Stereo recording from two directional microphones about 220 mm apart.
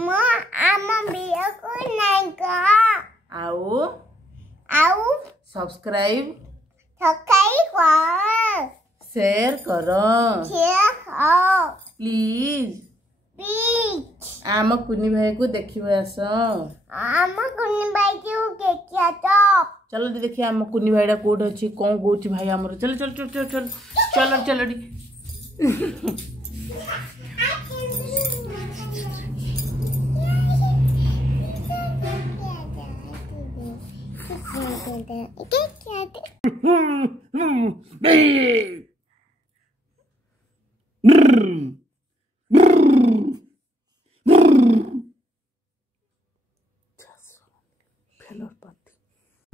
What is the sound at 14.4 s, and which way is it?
Speech, 15° right (ahead or behind).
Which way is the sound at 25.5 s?
10° left (ahead or behind).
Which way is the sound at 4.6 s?
10° right (ahead or behind).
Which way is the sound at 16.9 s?
5° right (ahead or behind).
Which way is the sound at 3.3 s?
20° right (ahead or behind).